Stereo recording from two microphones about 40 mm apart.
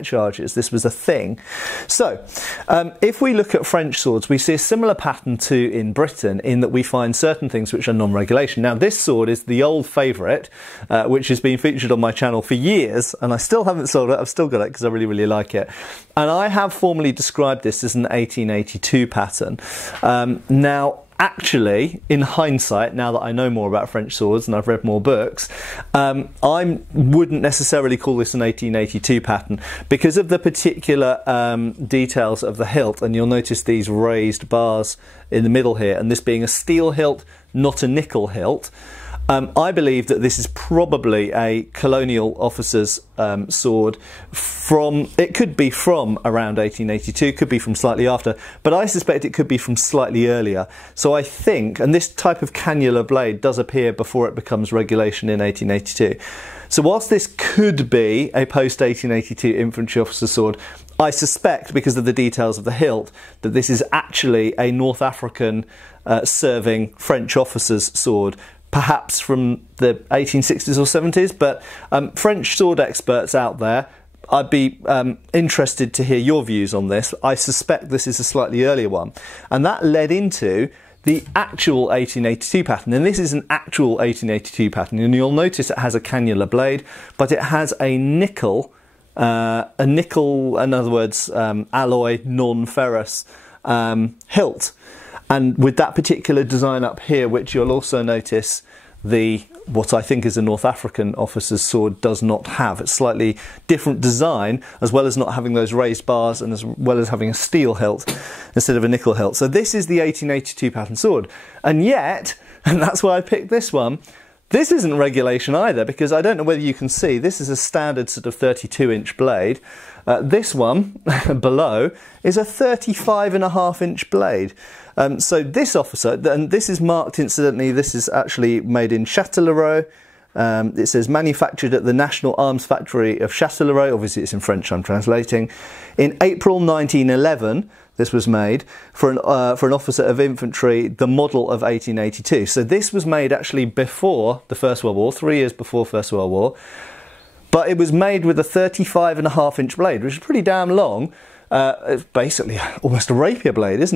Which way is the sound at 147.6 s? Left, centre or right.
Centre.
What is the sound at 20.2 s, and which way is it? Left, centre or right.
Speech, centre.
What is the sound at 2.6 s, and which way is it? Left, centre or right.
Speech, left.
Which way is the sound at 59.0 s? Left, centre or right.
Right.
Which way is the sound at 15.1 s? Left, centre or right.
Right.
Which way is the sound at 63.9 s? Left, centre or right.
Right.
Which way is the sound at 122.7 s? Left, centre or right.
Centre.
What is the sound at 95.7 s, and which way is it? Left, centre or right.
Speech, left.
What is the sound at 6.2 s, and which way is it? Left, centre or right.
Speech, centre.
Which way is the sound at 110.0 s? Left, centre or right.
Centre.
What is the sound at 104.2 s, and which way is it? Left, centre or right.
Speech, centre.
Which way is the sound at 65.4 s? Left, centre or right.
Right.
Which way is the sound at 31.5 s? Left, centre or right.
Centre.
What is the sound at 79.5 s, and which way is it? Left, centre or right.
Speech, left.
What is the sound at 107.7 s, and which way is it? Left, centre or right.
Speech, centre.